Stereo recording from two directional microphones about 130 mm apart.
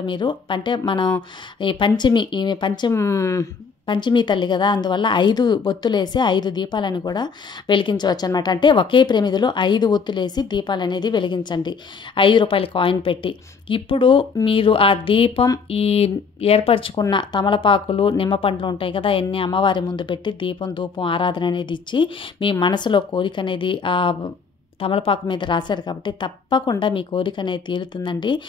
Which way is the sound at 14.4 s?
45° left (ahead or behind).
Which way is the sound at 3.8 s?
35° left (ahead or behind).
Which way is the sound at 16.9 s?
35° left (ahead or behind).